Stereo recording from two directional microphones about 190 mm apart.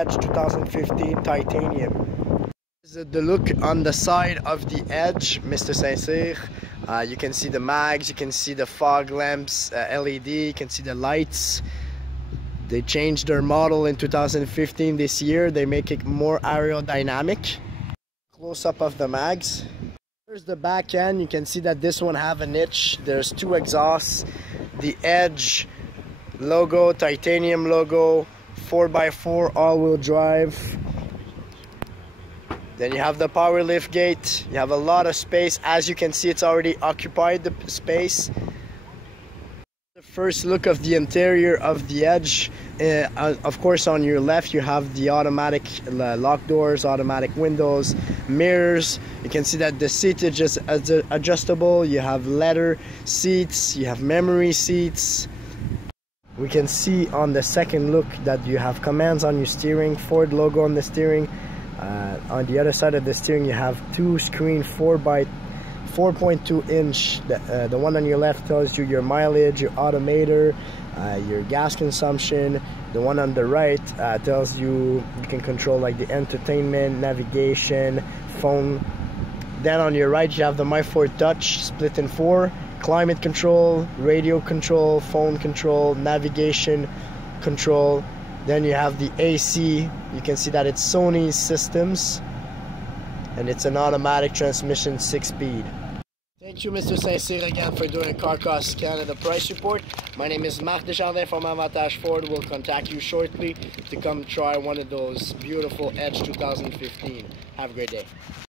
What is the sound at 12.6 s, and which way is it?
Speech, centre (ahead or behind).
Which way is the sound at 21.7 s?
20° right (ahead or behind).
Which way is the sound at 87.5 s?
5° right (ahead or behind).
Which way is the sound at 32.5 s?
5° right (ahead or behind).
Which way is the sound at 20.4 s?
20° right (ahead or behind).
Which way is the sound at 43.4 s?
Centre (ahead or behind).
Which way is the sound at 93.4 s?
Centre (ahead or behind).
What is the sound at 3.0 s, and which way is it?
Speech, centre (ahead or behind).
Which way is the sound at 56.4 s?
5° right (ahead or behind).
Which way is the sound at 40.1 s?
Centre (ahead or behind).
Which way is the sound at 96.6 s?
20° right (ahead or behind).